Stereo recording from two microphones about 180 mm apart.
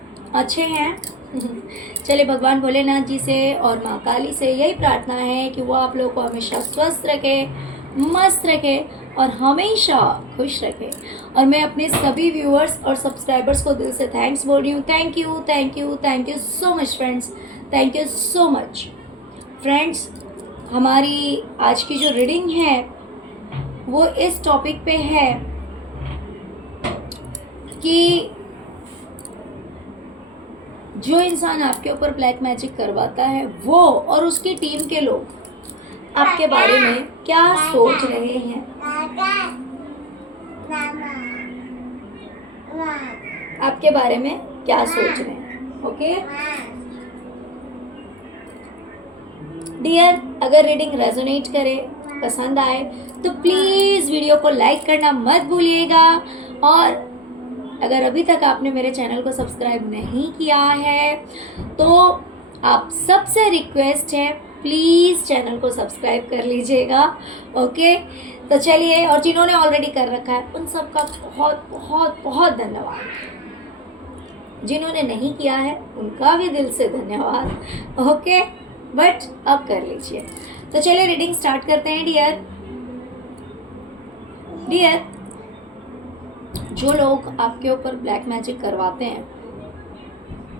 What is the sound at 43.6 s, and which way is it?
A woman's voice, 40° right (ahead or behind).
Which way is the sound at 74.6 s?
45° right (ahead or behind).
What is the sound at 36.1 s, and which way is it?
A woman's voice, 35° right (ahead or behind).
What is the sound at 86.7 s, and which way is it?
A woman's voice, 45° right (ahead or behind).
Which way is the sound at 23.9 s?
40° right (ahead or behind).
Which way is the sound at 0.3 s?
45° right (ahead or behind).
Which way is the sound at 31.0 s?
45° right (ahead or behind).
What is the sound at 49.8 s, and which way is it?
A woman's voice, 35° right (ahead or behind).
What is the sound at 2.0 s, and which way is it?
A woman's voice, 40° right (ahead or behind).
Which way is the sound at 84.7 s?
45° right (ahead or behind).